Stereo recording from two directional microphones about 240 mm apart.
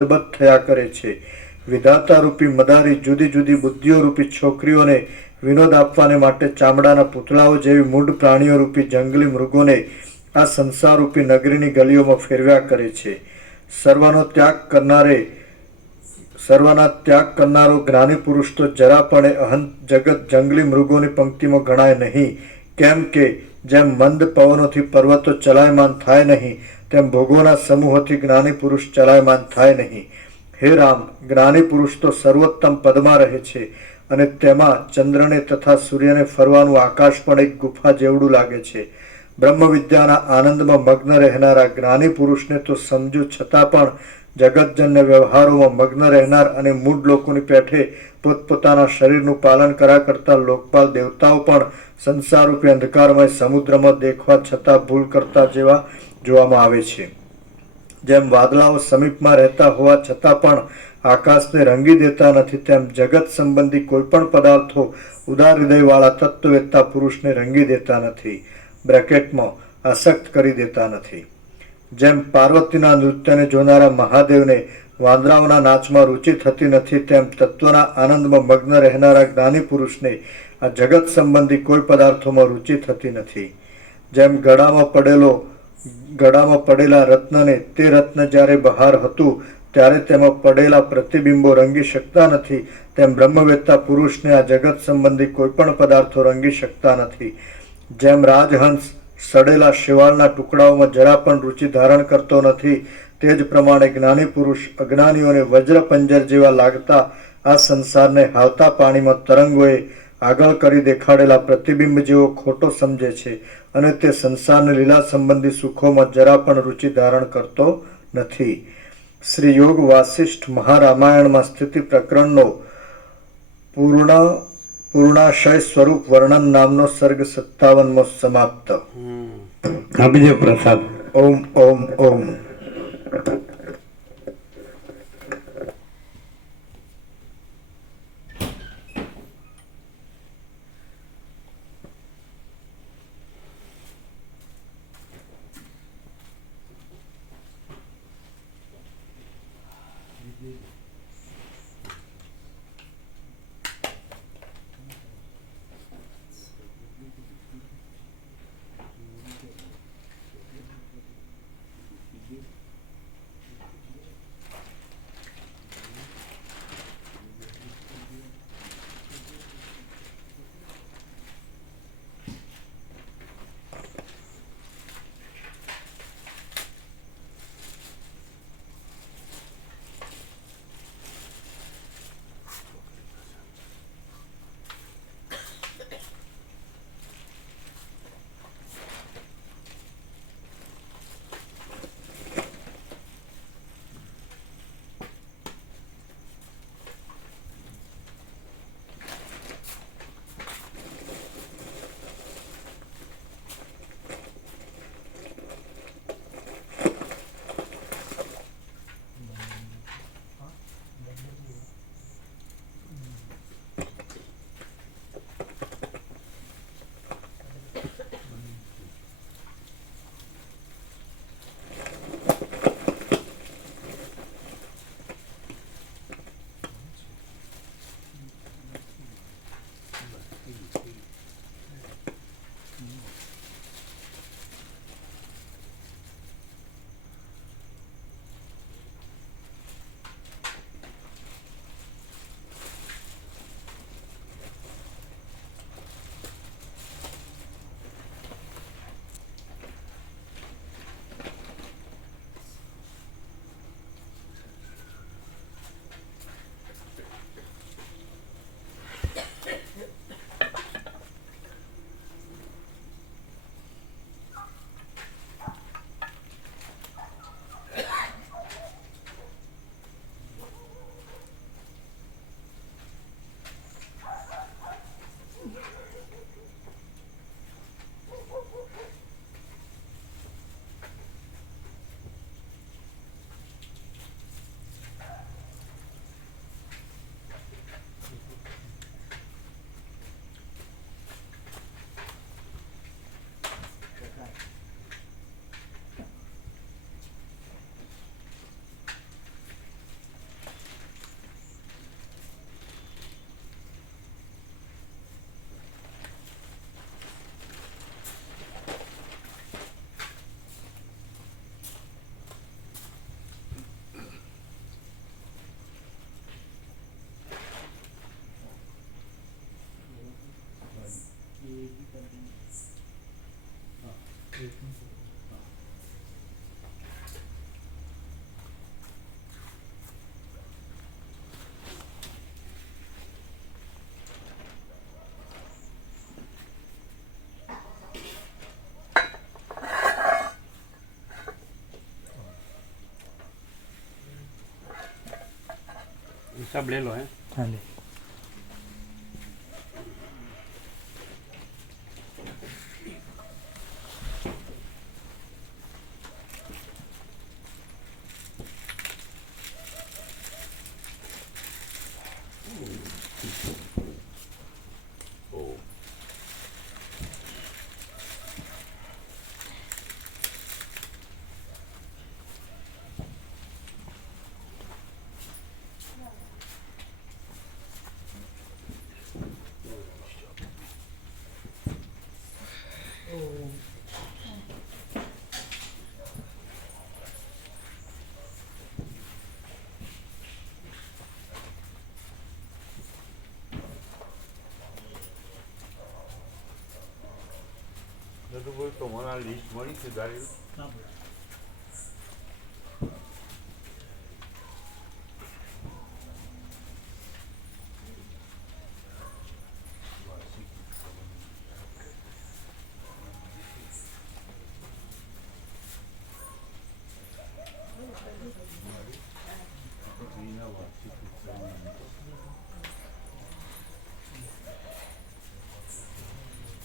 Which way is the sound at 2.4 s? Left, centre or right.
Right.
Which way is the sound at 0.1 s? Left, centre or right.
Right.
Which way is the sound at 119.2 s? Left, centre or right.
Right.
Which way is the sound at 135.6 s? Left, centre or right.
Right.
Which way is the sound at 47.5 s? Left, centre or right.
Right.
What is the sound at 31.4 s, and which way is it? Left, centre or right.
A man's voice, right.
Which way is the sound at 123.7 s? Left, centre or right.
Right.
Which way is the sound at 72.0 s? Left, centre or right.
Right.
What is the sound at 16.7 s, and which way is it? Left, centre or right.
Speech, right.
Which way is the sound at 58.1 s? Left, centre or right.
Right.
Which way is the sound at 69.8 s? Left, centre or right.
Right.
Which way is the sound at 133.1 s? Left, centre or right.
Right.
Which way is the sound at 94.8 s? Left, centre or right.
Right.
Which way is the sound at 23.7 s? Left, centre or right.
Right.